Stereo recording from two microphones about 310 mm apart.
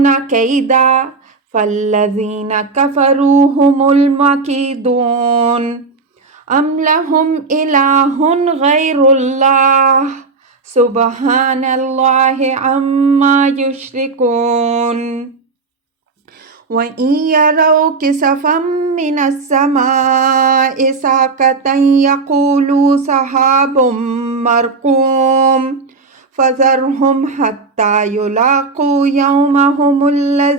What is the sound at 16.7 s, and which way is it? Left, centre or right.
Speech, right.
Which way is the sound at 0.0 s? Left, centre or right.
Right.